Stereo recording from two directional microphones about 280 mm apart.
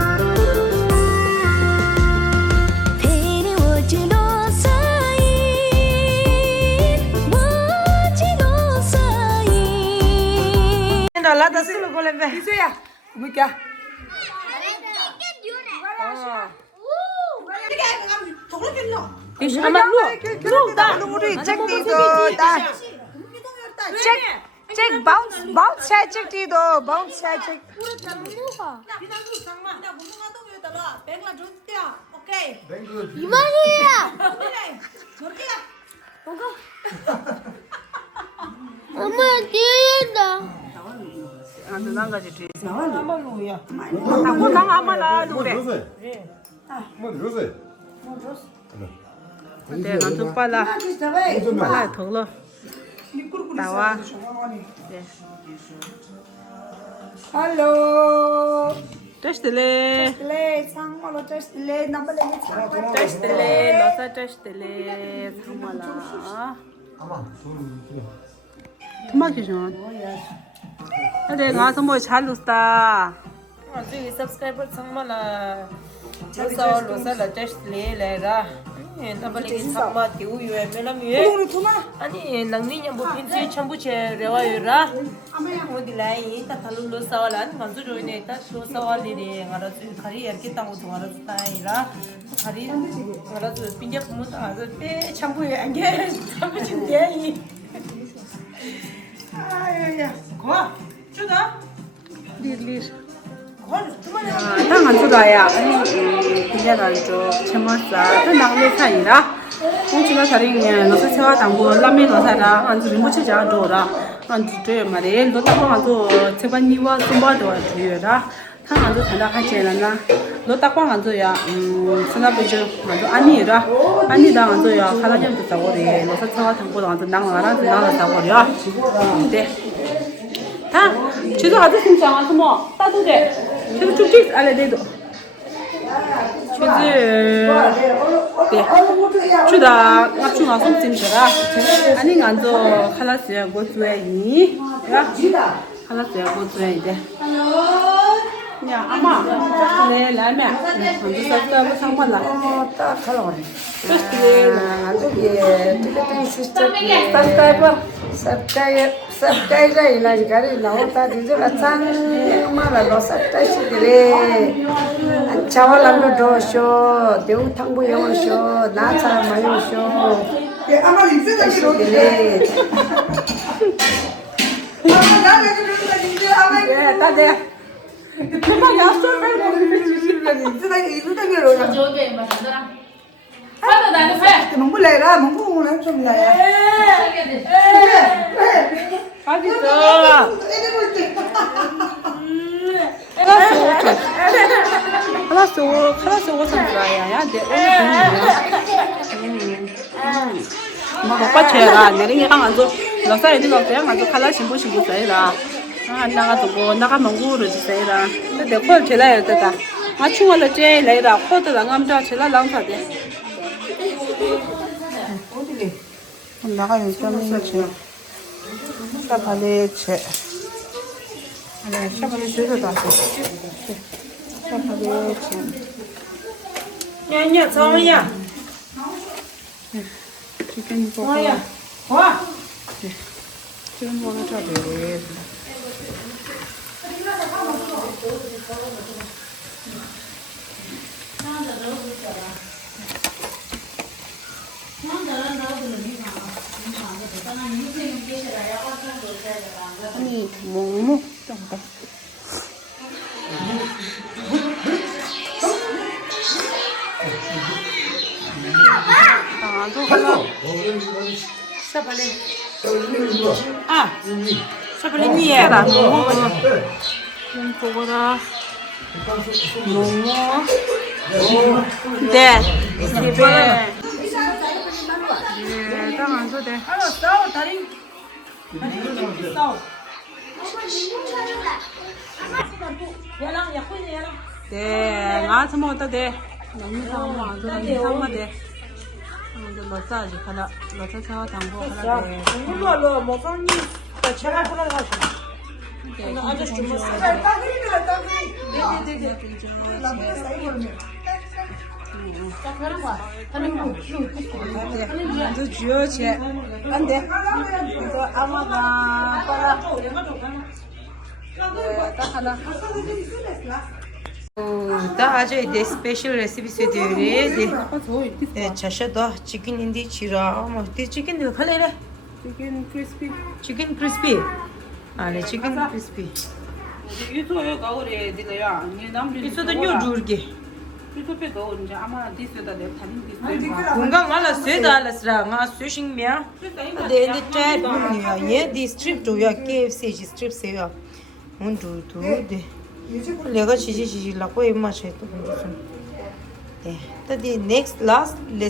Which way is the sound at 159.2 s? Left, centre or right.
Centre.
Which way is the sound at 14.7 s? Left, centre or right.
Right.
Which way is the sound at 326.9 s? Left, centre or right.
Centre.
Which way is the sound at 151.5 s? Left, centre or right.
Centre.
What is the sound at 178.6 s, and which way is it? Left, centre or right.
A woman's voice, centre.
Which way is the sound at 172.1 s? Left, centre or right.
Centre.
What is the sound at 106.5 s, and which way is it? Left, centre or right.
A woman's voice, centre.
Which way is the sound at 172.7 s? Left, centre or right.
Centre.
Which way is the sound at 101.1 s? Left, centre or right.
Right.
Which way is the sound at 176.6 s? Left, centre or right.
Centre.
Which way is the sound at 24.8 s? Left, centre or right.
Centre.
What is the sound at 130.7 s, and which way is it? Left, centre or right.
A woman's voice, centre.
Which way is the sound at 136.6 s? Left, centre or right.
Centre.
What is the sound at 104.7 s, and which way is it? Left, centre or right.
Speech, centre.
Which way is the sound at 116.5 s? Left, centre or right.
Centre.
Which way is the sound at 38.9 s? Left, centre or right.
Centre.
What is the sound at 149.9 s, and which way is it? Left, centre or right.
Speech, centre.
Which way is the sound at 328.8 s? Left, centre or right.
Centre.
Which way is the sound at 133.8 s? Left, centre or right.
Centre.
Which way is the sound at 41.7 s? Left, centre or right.
Centre.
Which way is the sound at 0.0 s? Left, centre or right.
Centre.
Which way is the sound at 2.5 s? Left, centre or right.
Centre.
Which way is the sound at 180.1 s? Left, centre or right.
Centre.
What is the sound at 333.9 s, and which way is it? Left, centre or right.
A woman's voice, centre.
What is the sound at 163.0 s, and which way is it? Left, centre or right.
Speech, centre.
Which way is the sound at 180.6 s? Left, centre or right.
Centre.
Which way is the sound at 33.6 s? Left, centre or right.
Centre.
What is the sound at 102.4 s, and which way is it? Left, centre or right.
Speech, centre.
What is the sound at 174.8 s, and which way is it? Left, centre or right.
Music, left.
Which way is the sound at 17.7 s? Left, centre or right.
Left.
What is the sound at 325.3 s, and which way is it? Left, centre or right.
A woman's voice, centre.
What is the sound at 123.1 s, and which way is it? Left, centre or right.
A woman's voice, centre.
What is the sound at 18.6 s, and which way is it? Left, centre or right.
Speech, centre.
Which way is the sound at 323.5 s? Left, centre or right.
Centre.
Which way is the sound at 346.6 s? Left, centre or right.
Centre.